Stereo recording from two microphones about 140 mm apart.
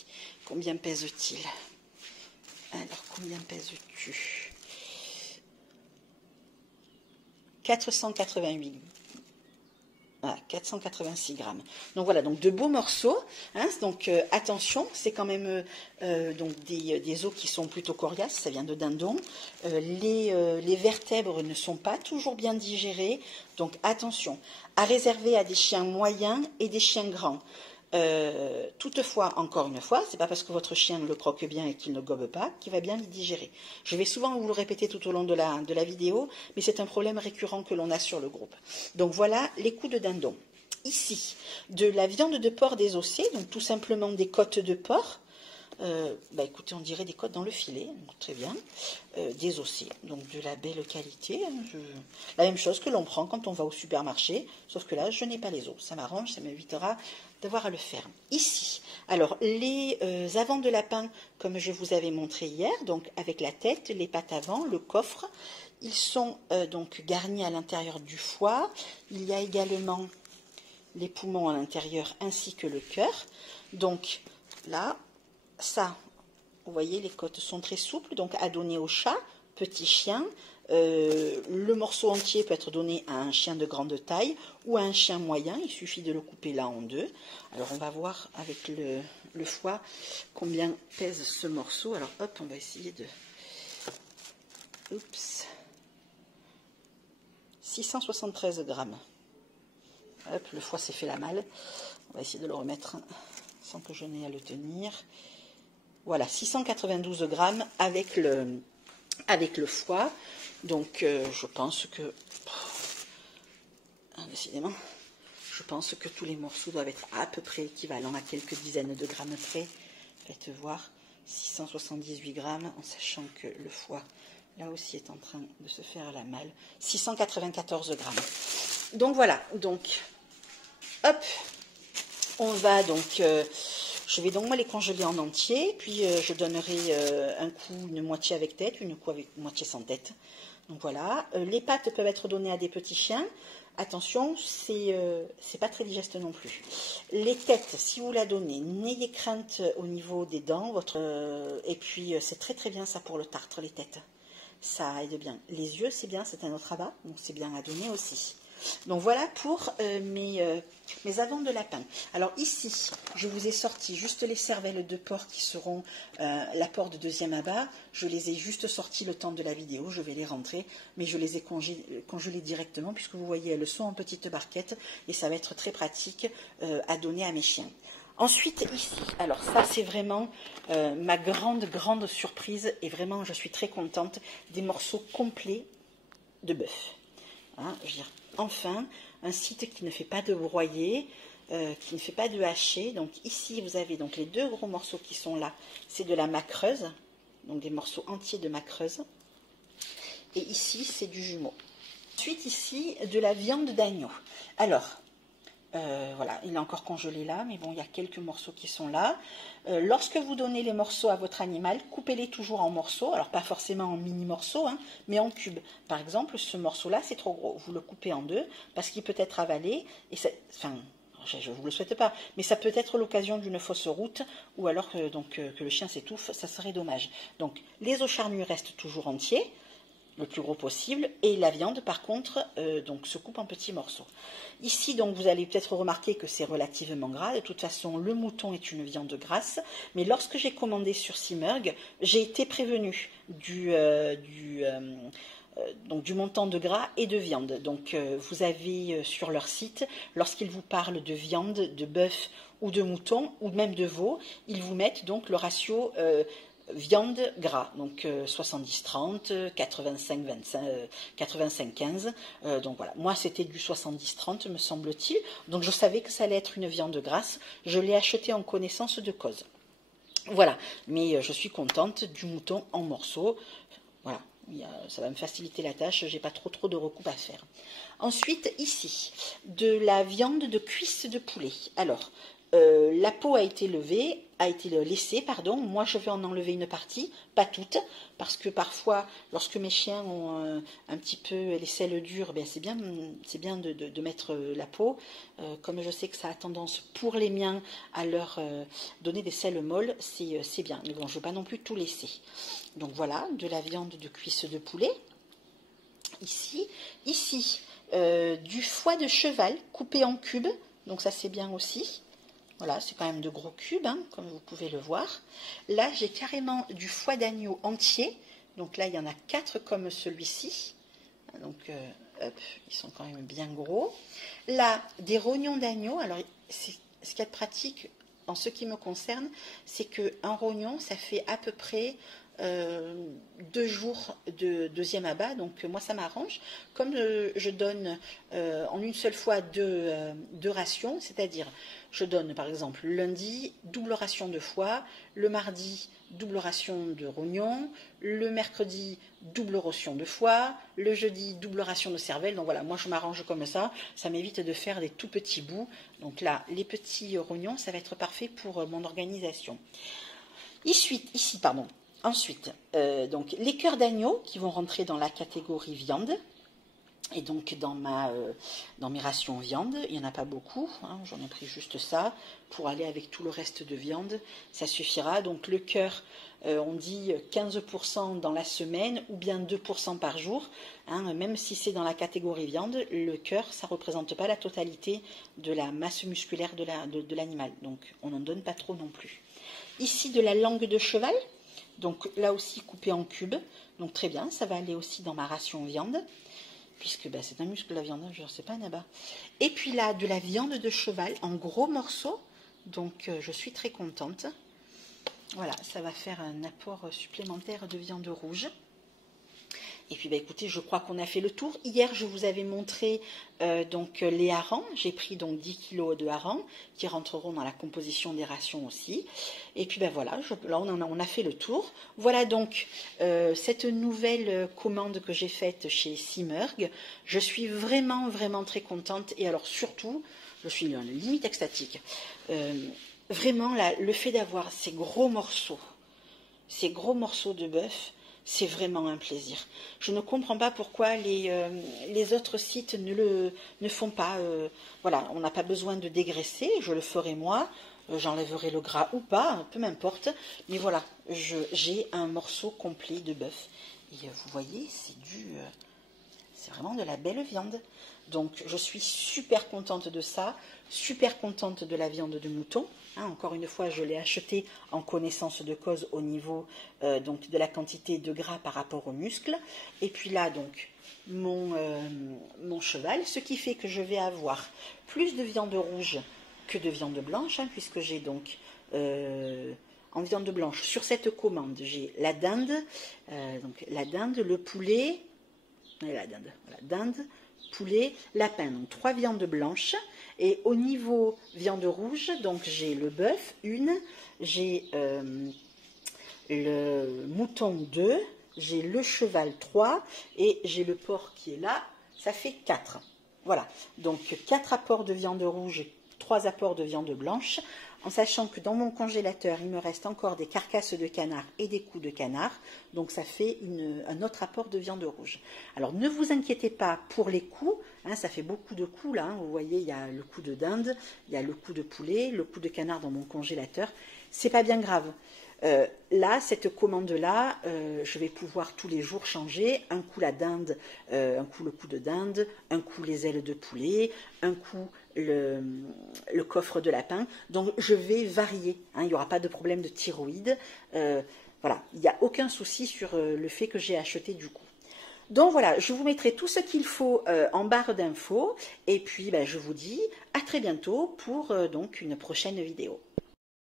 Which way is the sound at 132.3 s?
5° right (ahead or behind).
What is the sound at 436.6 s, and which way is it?
Speech, 5° left (ahead or behind).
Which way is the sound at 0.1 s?
Centre (ahead or behind).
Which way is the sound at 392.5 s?
Centre (ahead or behind).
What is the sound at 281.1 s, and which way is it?
A woman's voice, 5° right (ahead or behind).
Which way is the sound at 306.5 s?
Centre (ahead or behind).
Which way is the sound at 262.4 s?
Centre (ahead or behind).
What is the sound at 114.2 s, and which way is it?
Speech, centre (ahead or behind).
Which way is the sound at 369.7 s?
Centre (ahead or behind).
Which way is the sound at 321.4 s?
5° right (ahead or behind).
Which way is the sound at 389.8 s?
Centre (ahead or behind).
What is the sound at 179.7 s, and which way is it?
A woman's voice, centre (ahead or behind).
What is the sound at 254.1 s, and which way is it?
Speech, 5° left (ahead or behind).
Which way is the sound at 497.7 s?
25° left (ahead or behind).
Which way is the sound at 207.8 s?
10° left (ahead or behind).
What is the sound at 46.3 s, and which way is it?
Speech, centre (ahead or behind).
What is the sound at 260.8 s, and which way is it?
Speech, 10° left (ahead or behind).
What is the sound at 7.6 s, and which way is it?
Speech, centre (ahead or behind).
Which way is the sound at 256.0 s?
10° left (ahead or behind).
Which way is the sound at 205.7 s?
10° left (ahead or behind).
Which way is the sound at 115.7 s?
10° right (ahead or behind).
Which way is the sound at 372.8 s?
5° right (ahead or behind).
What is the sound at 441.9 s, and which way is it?
Speech, 10° left (ahead or behind).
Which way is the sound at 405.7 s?
Centre (ahead or behind).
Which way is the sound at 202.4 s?
15° left (ahead or behind).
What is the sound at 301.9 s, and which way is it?
Speech, 5° left (ahead or behind).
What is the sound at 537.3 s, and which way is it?
Speech, 30° left (ahead or behind).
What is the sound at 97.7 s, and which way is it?
Speech, 5° right (ahead or behind).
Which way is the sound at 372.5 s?
15° right (ahead or behind).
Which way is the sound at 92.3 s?
Centre (ahead or behind).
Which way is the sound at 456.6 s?
10° left (ahead or behind).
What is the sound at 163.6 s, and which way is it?
Speech, 25° right (ahead or behind).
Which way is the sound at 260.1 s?
5° right (ahead or behind).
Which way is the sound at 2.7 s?
Centre (ahead or behind).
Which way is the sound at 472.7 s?
10° right (ahead or behind).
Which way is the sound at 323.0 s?
Centre (ahead or behind).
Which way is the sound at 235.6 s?
15° left (ahead or behind).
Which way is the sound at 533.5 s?
Centre (ahead or behind).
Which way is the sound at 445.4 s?
5° left (ahead or behind).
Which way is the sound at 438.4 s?
5° right (ahead or behind).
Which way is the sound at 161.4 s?
10° right (ahead or behind).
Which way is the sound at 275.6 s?
5° right (ahead or behind).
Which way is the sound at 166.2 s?
30° right (ahead or behind).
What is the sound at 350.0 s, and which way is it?
Speech, centre (ahead or behind).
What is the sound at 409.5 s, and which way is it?
Speech, 5° right (ahead or behind).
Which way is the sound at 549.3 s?
5° left (ahead or behind).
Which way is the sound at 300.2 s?
Centre (ahead or behind).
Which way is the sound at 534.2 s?
15° left (ahead or behind).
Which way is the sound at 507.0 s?
Centre (ahead or behind).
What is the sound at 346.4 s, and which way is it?
Speech, 10° right (ahead or behind).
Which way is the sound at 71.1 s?
5° right (ahead or behind).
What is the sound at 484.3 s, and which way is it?
A man's voice, centre (ahead or behind).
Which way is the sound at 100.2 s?
5° right (ahead or behind).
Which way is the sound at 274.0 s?
10° right (ahead or behind).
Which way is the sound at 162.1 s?
25° right (ahead or behind).